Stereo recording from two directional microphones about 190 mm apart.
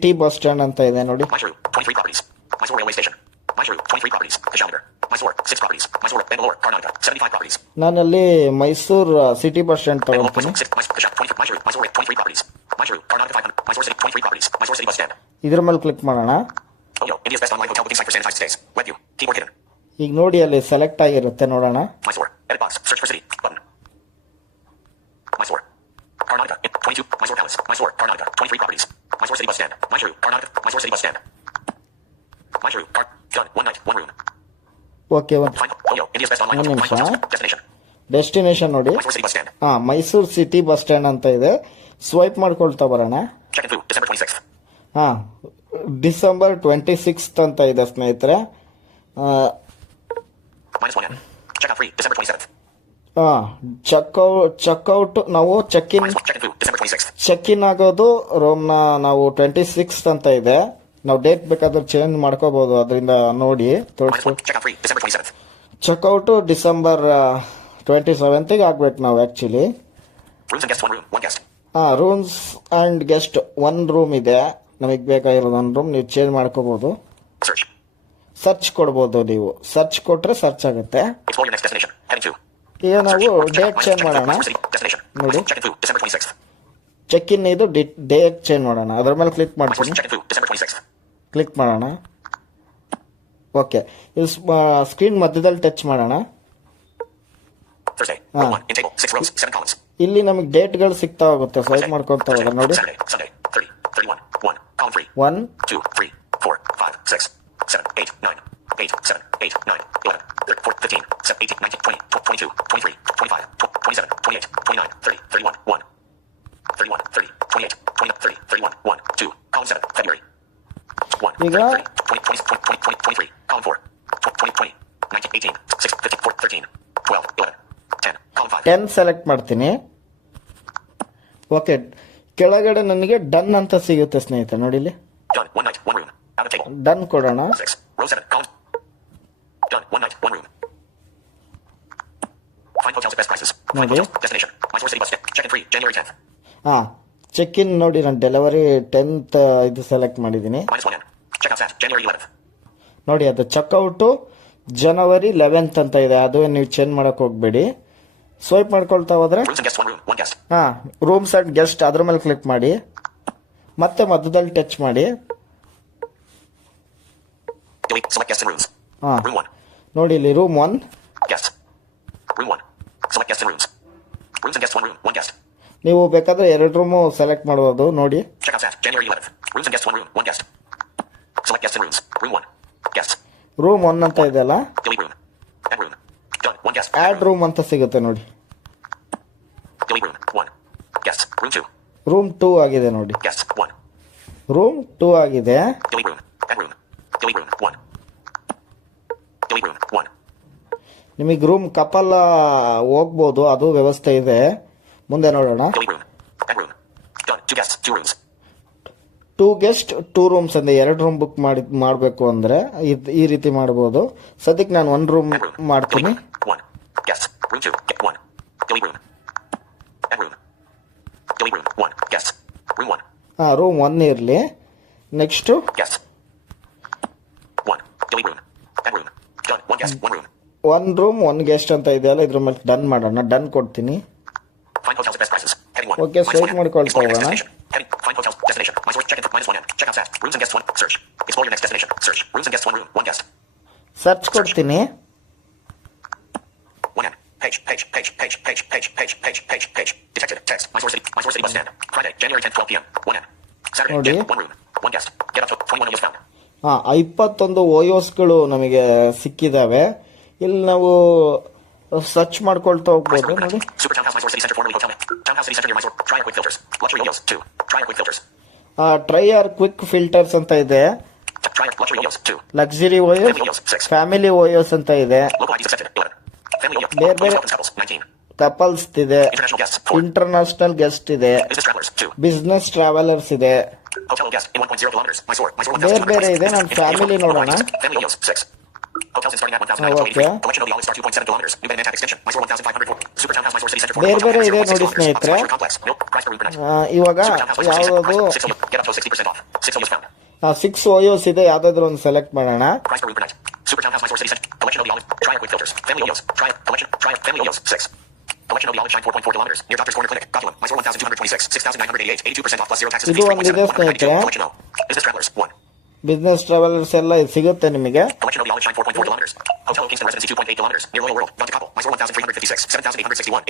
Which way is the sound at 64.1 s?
55° right (ahead or behind).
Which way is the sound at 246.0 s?
50° right (ahead or behind).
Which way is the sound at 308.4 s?
55° right (ahead or behind).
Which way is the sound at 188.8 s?
50° right (ahead or behind).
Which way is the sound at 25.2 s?
50° right (ahead or behind).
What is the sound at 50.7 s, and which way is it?
Speech, 55° right (ahead or behind).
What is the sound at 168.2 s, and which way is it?
Speech, 60° right (ahead or behind).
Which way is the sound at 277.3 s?
55° right (ahead or behind).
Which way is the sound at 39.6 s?
40° left (ahead or behind).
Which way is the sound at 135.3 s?
50° right (ahead or behind).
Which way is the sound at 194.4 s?
40° left (ahead or behind).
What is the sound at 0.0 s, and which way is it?
Speech, 40° left (ahead or behind).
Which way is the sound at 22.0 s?
50° right (ahead or behind).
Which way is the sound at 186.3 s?
55° right (ahead or behind).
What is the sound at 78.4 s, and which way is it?
Speech, 40° left (ahead or behind).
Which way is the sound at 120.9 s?
50° right (ahead or behind).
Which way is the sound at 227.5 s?
50° right (ahead or behind).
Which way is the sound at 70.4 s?
50° right (ahead or behind).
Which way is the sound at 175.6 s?
40° left (ahead or behind).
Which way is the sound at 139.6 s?
55° right (ahead or behind).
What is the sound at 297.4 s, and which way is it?
Speech, 50° right (ahead or behind).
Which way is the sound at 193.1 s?
50° right (ahead or behind).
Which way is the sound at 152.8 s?
40° left (ahead or behind).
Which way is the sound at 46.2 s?
40° left (ahead or behind).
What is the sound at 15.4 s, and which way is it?
Speech, 35° left (ahead or behind).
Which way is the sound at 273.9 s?
40° left (ahead or behind).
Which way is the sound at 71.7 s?
35° left (ahead or behind).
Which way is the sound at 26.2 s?
50° right (ahead or behind).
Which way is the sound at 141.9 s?
50° right (ahead or behind).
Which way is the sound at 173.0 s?
55° right (ahead or behind).